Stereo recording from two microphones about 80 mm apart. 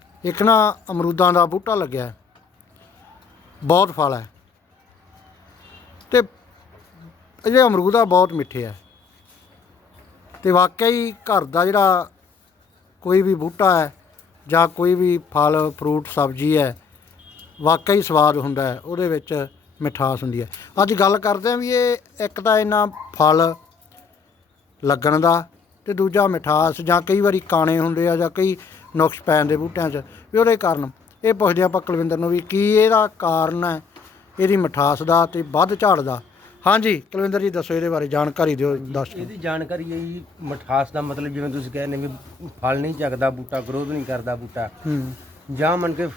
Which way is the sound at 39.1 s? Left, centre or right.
Centre.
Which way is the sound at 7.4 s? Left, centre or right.
Left.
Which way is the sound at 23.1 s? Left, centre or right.
Left.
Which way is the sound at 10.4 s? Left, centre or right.
Left.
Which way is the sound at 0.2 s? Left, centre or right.
Left.